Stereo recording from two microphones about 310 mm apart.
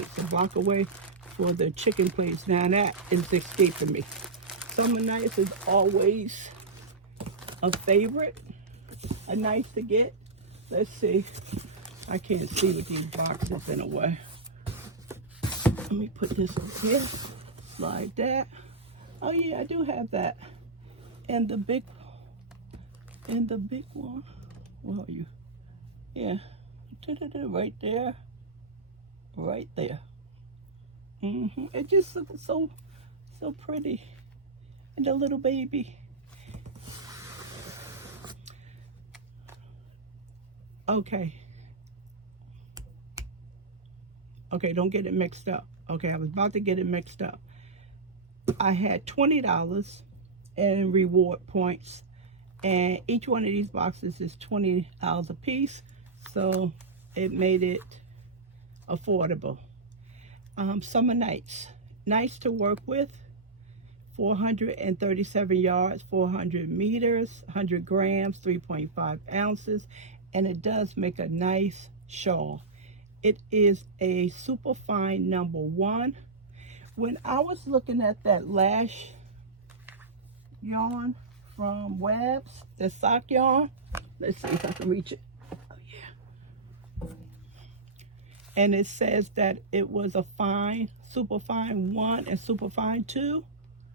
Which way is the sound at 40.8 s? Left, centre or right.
Right.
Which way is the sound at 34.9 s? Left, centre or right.
Right.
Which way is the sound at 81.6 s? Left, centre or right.
Centre.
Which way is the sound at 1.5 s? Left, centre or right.
Right.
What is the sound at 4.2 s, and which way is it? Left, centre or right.
Crumpling, centre.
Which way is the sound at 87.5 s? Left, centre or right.
Right.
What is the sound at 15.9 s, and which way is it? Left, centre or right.
A woman's voice, right.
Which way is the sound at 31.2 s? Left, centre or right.
Centre.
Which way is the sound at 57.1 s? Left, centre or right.
Right.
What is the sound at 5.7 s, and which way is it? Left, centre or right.
A woman's voice, right.